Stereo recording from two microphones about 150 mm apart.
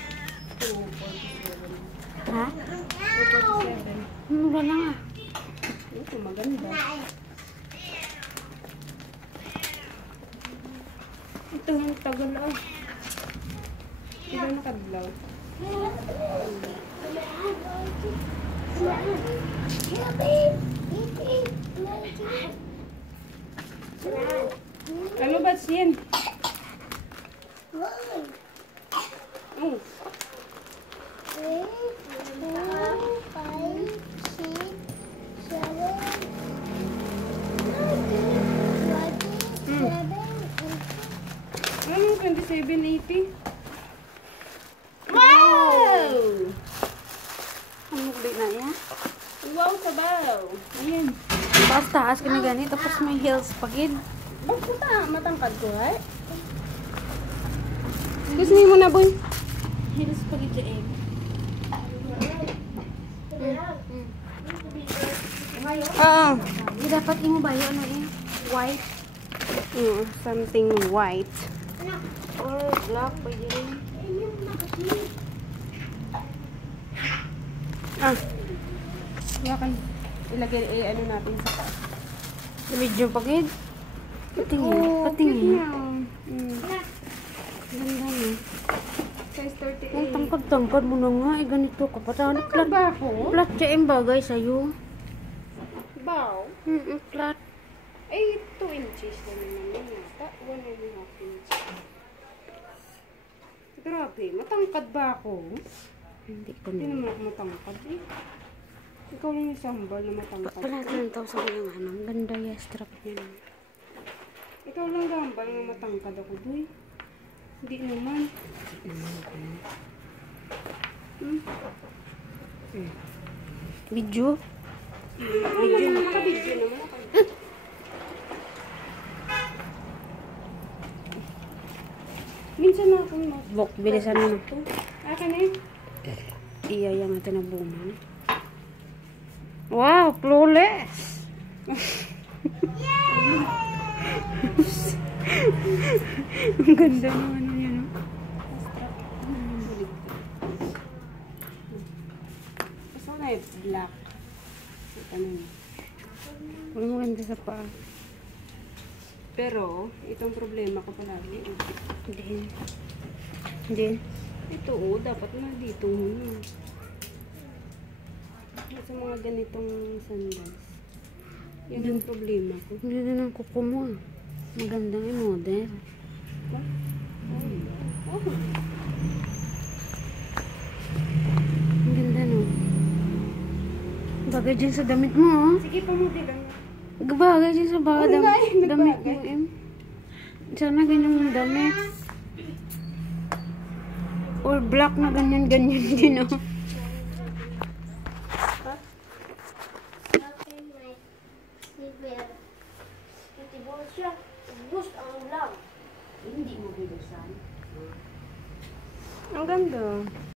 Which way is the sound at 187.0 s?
5° left (ahead or behind).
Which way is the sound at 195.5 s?
20° left (ahead or behind).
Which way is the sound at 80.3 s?
15° left (ahead or behind).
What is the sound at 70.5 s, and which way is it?
Speech, 5° left (ahead or behind).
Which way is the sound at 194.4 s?
15° left (ahead or behind).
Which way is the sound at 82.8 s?
Centre (ahead or behind).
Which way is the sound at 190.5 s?
10° left (ahead or behind).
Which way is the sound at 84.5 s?
20° left (ahead or behind).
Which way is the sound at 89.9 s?
20° left (ahead or behind).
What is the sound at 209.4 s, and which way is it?
Speech, 10° right (ahead or behind).